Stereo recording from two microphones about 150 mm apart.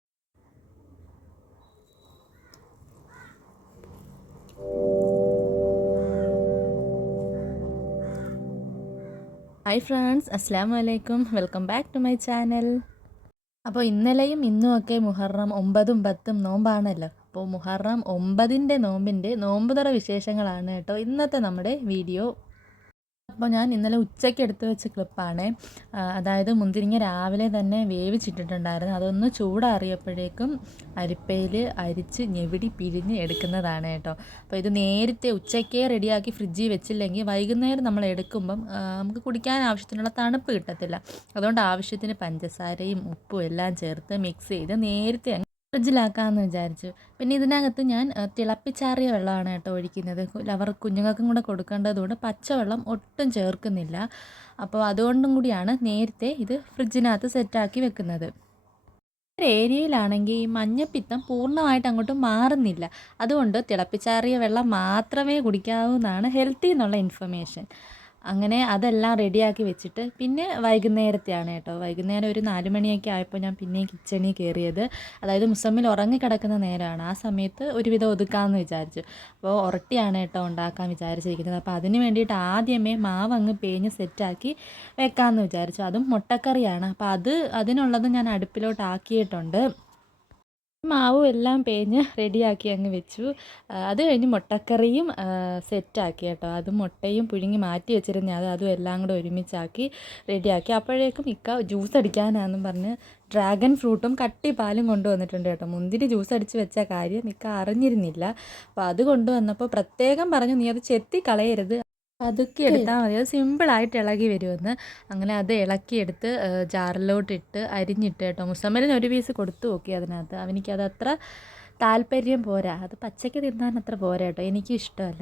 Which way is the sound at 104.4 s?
10° left (ahead or behind).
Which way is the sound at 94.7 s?
15° left (ahead or behind).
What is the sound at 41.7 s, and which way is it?
A woman's voice, 10° left (ahead or behind).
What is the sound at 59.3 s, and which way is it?
A woman's voice, 15° left (ahead or behind).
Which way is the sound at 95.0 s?
5° left (ahead or behind).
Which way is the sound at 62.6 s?
5° left (ahead or behind).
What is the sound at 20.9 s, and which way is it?
A woman's voice, 20° left (ahead or behind).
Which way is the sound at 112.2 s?
35° left (ahead or behind).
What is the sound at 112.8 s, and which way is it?
A woman's voice, 15° left (ahead or behind).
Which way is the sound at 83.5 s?
15° left (ahead or behind).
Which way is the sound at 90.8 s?
10° left (ahead or behind).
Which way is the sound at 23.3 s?
15° left (ahead or behind).